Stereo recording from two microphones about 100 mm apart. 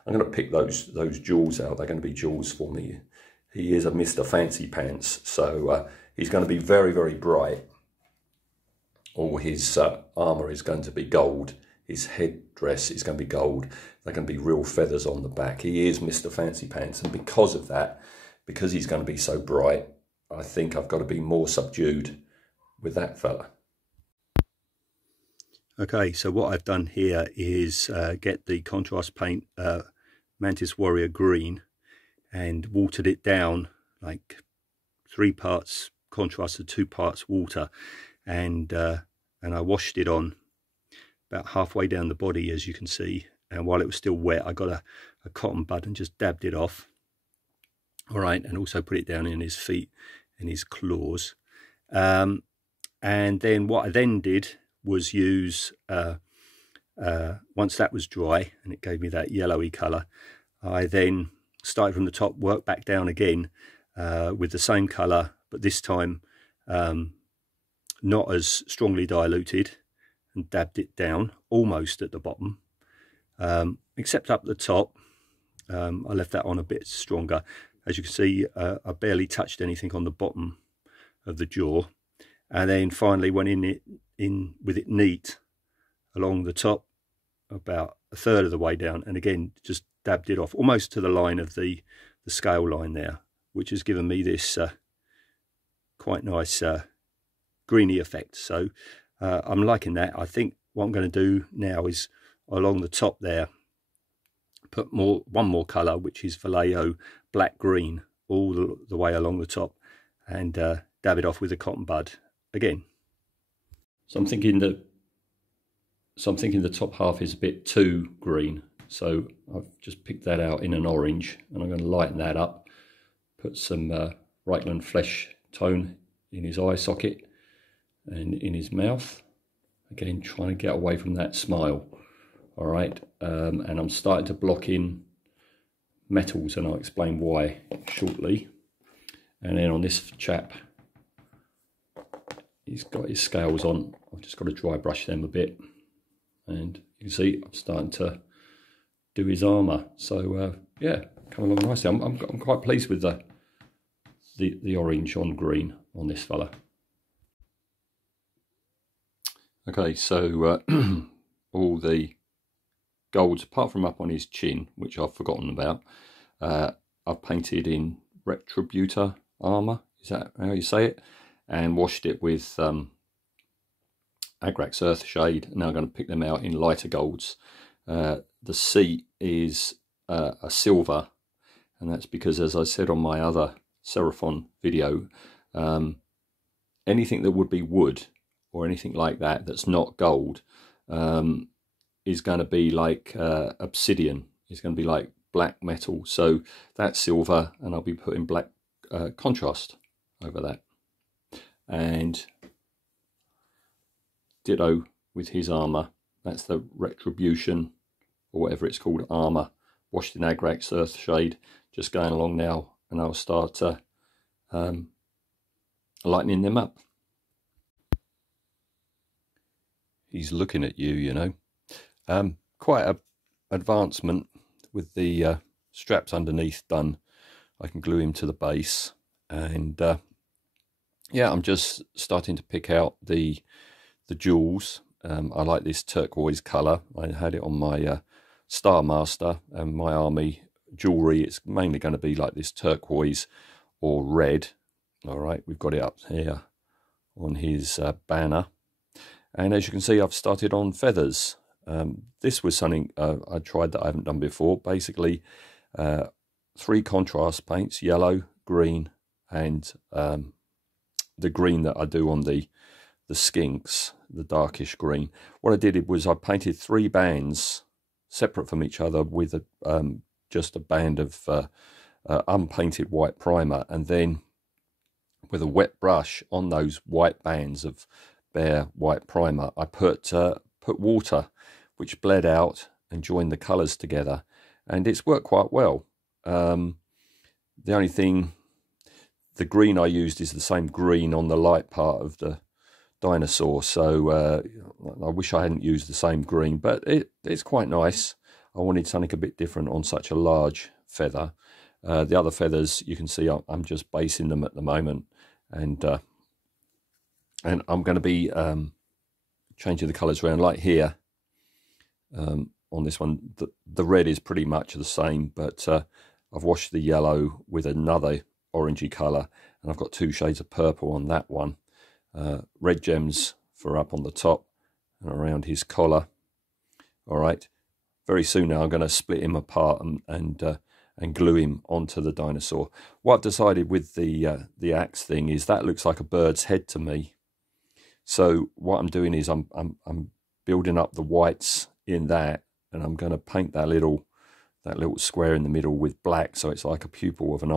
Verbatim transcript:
I'm going to pick those those jewels out. They're going to be jewels for me. He is a Mister Fancy Pants, so uh, he's going to be very, very bright. All his uh, armour is going to be gold. His headdress is going to be gold. They're going to be real feathers on the back. He is Mister Fancy Pants, and because of that, because he's going to be so bright, I think I've got to be more subdued with that fella. Okay, so what I've done here is uh, get the contrast paint uh, Mantis Warrior Green and watered it down, like three parts contrast to two parts water, and uh, and I washed it on about halfway down the body, as you can see. And while it was still wet, I got a, a cotton bud and just dabbed it off. All right, and also put it down in his feet and his claws. Um, and then what I then did was use, uh, uh, once that was dry and it gave me that yellowy colour, I then started from the top, worked back down again uh, with the same colour, but this time um, not as strongly diluted, and dabbed it down almost at the bottom, um, except up the top. Um, I left that on a bit stronger. As you can see, uh, I barely touched anything on the bottom of the jaw, and then finally went in it in with it neat along the top, about a third of the way down, and again just dabbed it off almost to the line of the the scale line there, which has given me this uh, quite nice uh, greeny effect. So uh, I'm liking that. I think what I'm going to do now is along the top there put more one more colour, which is Vallejo black green, all the, the way along the top, and uh, dab it off with a cotton bud again. So I'm thinking the so I'm thinking the top half is a bit too green, so I've just picked that out in an orange, and I'm going to lighten that up, put some uh, Reikland flesh tone in his eye socket and in his mouth, again trying to get away from that smile. All right, um, and I'm starting to block in metals, and I'll explain why shortly. And then on this chap, he's got his scales on. I've just got to dry brush them a bit, and you can see I'm starting to do his armour. So uh, yeah, coming along nicely. I'm, I'm, I'm quite pleased with the, the the orange on green on this fella. Okay, so uh, all the golds, apart from up on his chin, which I've forgotten about, uh, I've painted in Retributor armour, is that how you say it? And washed it with um, Agrax Earthshade. Now I'm going to pick them out in lighter golds. Uh, the seat is uh, a silver, and that's because, as I said on my other Seraphon video, um, anything that would be wood or anything like that that's not gold um, is going to be like uh, obsidian. It's going to be like black metal. So that's silver, and I'll be putting black uh, contrast over that. And ditto with his armour. That's the Retribution, or whatever it's called, armour, washed in Agrax Earthshade. Just going along now, and I'll start uh, um, lightening them up. He's looking at you, you know. Um, quite a advancement with the uh, straps underneath done. I can glue him to the base, and uh, yeah, I'm just starting to pick out the the jewels. Um, I like this turquoise colour. I had it on my uh, Star Master and my army jewellery. It's mainly going to be like this turquoise or red. All right, we've got it up here on his uh, banner, and as you can see, I've started on feathers. Um, this was something uh, I tried that I haven't done before. Basically, uh, three contrast paints: yellow, green, and um, the green that I do on the the skinks, the darkish green. What I did was I painted three bands separate from each other with a um, just a band of uh, uh, unpainted white primer, and then with a wet brush on those white bands of bare white primer, I put uh, put water, which bled out and joined the colours together, and it's worked quite well. Um, the only thing, the green I used is the same green on the light part of the dinosaur, so uh, I wish I hadn't used the same green, but it, it's quite nice. I wanted something a bit different on such a large feather. Uh, the other feathers, you can see I'm just basing them at the moment, and uh, and I'm going to be um, changing the colours around, like here. Um, on this one, the, the red is pretty much the same, but uh, I've washed the yellow with another orangey colour, and I've got two shades of purple on that one. Uh, red gems for up on the top and around his collar. All right, very soon now I'm going to split him apart and and, uh, and glue him onto the dinosaur. What I've decided with the uh, the axe thing is that looks like a bird's head to me. So what I'm doing is I'm I'm, I'm building up the whites in that, and I'm going to paint that little that little square in the middle with black, so it's like a pupil of an eye.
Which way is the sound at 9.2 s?
5° left (ahead or behind).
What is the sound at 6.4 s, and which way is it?
Speech, 20° left (ahead or behind).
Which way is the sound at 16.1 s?
20° left (ahead or behind).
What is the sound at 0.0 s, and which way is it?
Speech, 5° left (ahead or behind).